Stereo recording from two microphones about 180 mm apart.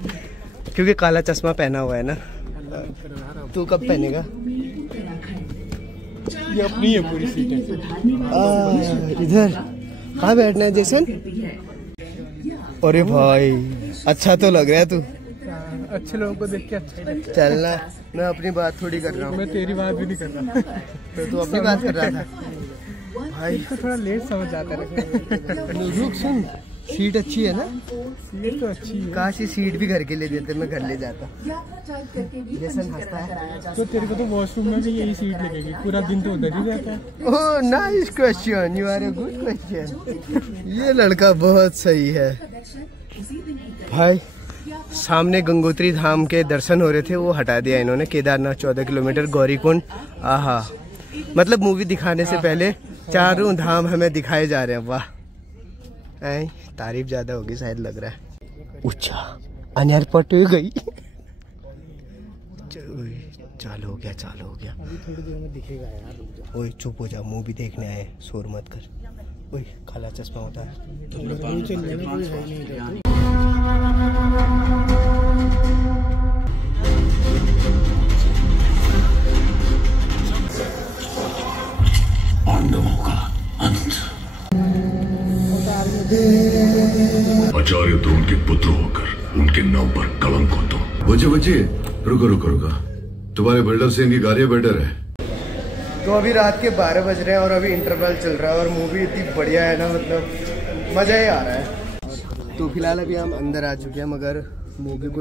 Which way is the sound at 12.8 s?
45° right (ahead or behind).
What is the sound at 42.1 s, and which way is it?
A woman's voice, 65° right (ahead or behind).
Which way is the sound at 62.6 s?
10° right (ahead or behind).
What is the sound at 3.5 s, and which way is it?
Speech, 30° left (ahead or behind).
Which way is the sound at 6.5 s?
40° left (ahead or behind).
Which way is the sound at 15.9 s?
10° right (ahead or behind).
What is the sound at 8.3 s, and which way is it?
A man's voice, 45° right (ahead or behind).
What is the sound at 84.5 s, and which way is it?
Music, centre (ahead or behind).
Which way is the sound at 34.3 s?
35° left (ahead or behind).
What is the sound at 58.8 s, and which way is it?
Speech, 35° right (ahead or behind).